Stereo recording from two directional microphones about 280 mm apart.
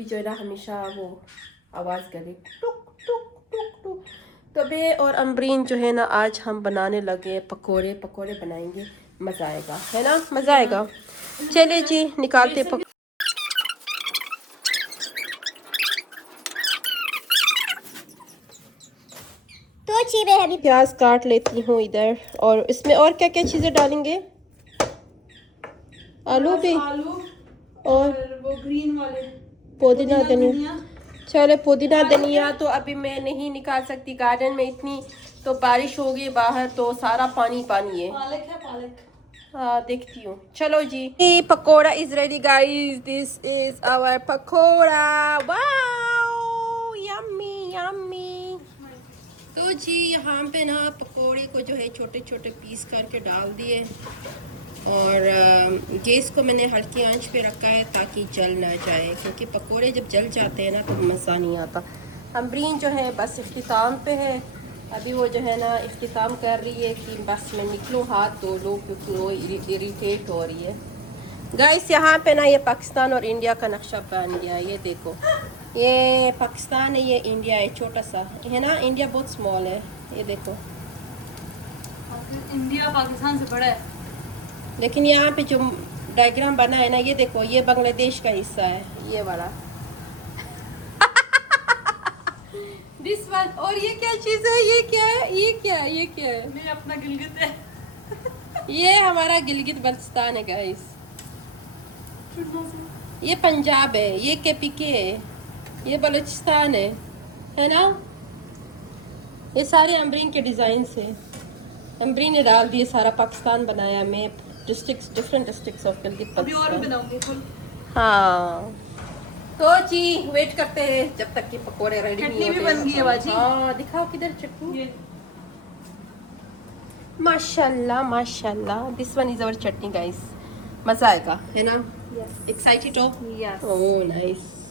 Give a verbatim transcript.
जो ना हमेशा वो आवाज़ करे टुक टुक टुक टुक। तो बे और अम्बरीन जो है ना आज हम बनाने लगे पकोड़े पकोड़े बनाएंगे, मज़ा आएगा है ना, मज़ा आएगा। चलिए जी निकालते पक तो चीज़ें अभी प्याज काट लेती हूँ इधर। और इसमें और क्या क्या चीज़ें डालेंगे? आलू भी आलू और वो ग्रीन वाले पुदीना धनिया। चले पुदीना धनिया तो अभी मैं नहीं निकाल सकती, गार्डन में इतनी तो बारिश हो गई बाहर, तो सारा पानी पानी है। पालक है पालक, हाँ देखती हूँ। चलो जी pakora is ready guys, this is our pakora. Wow yummy yummy. तो जी यहाँ पे ना पकोड़े को जो है छोटे छोटे पीस करके डाल दिए और गैस को मैंने हल्की आंच पे रखा है ताकि जल ना जाए, क्योंकि पकोड़े जब जल जाते हैं ना तो मज़ा नहीं आता। अम्बरीन जो है बस इख्तिताम पे है, अभी वो जो है ना इख्तिताम कर रही है कि बस मैं निकलूँ हाथ धो लो, क्योंकि वो इरिटेट हो रही है। गाइस यहाँ पे ना ये पाकिस्तान और इंडिया का नक्शा बन गया, ये देखो ये पाकिस्तान है, ये इंडिया है, छोटा सा है ना, इंडिया बहुत स्मॉल है, ये देखो इंडिया पाकिस्तान से बड़ा है। लेकिन यहाँ पे जो डायग्राम बना है ना, ये देखो ये बांग्लादेश का हिस्सा है, ये वाला दिस वन। और ये क्या चीज़ है, ये क्या है, ये क्या है, ये क्या है? ये अपना गिलगित है ये हमारा गिलगित बल्तिस्तान है गाइस। ये पंजाब है, ये के पी के है, ये बलूचिस्तान है, है ना। ये सारे अम्बरीन के डिज़ाइन से अम्बरीन ने डाल दिए, सारा पाकिस्तान बनाया, मैं districts different districts of Gilgit Baltistan. हाँ तो जी वेट करते हैं जब तक कि पकोड़े रेडी नहीं होते। चटनी भी बन गई है बाजी। हाँ दिखाओ किधर चटनी। माशाल्लाह माशाल्लाह, this one is our chutney guys, मज़ा आएगा है ना। एक्साइटेड हो? यस। Oh nice.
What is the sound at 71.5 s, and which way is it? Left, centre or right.
A woman's voice, centre.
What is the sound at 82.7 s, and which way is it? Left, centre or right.
Speech, left.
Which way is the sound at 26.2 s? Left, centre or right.
Centre.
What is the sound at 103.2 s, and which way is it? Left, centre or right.
A woman's voice, centre.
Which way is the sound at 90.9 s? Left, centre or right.
Centre.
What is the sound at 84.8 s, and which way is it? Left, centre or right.
A woman's voice, right.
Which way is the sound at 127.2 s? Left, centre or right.
Centre.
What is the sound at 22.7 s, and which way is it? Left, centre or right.
A woman's voice, centre.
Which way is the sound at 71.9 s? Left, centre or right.
Centre.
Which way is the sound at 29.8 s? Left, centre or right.
Centre.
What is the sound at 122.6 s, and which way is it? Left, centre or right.
A woman's voice, centre.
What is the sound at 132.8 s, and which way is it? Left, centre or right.
A woman's voice, right.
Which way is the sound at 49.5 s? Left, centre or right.
Right.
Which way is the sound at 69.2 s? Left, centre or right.
Centre.